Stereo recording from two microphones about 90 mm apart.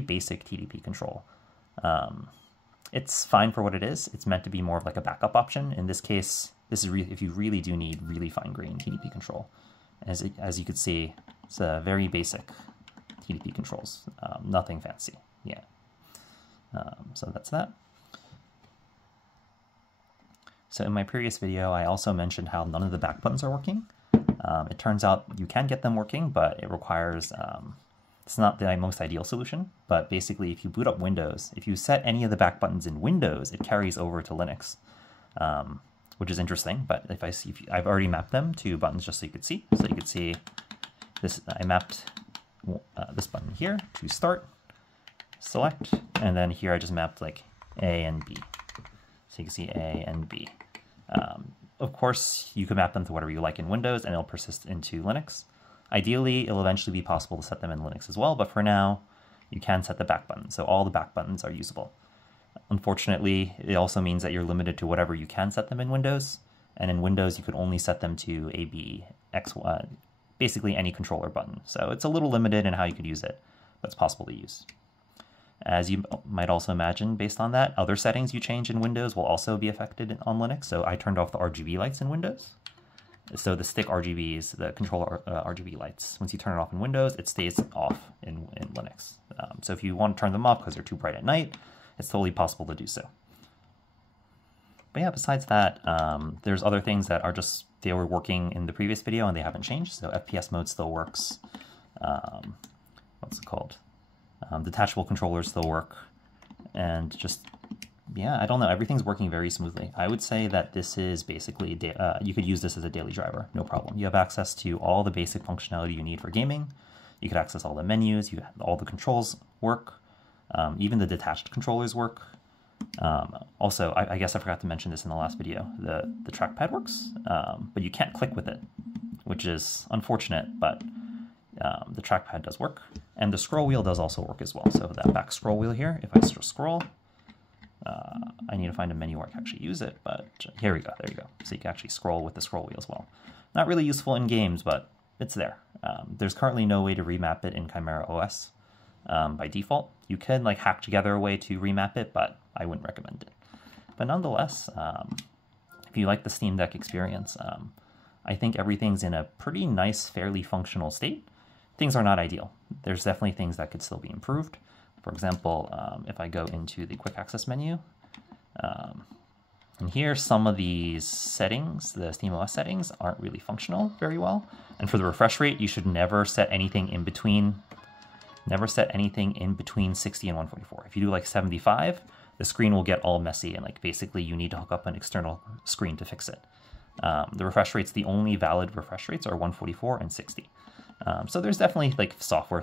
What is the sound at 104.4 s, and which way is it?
Speech, 45° left (ahead or behind).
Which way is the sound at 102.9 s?
15° left (ahead or behind).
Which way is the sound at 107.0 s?
20° left (ahead or behind).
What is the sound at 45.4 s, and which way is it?
Speech, 15° left (ahead or behind).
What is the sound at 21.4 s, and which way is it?
Speech, 40° left (ahead or behind).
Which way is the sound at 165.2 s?
10° left (ahead or behind).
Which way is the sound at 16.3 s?
60° left (ahead or behind).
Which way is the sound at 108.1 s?
50° left (ahead or behind).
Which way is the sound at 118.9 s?
40° left (ahead or behind).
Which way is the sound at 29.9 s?
50° left (ahead or behind).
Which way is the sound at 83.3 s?
20° left (ahead or behind).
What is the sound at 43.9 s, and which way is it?
Speech, 40° left (ahead or behind).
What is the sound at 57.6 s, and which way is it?
Speech, 15° left (ahead or behind).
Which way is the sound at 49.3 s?
15° left (ahead or behind).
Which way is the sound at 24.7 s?
50° left (ahead or behind).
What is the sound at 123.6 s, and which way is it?
Speech, 20° left (ahead or behind).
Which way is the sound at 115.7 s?
30° left (ahead or behind).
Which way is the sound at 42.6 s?
5° left (ahead or behind).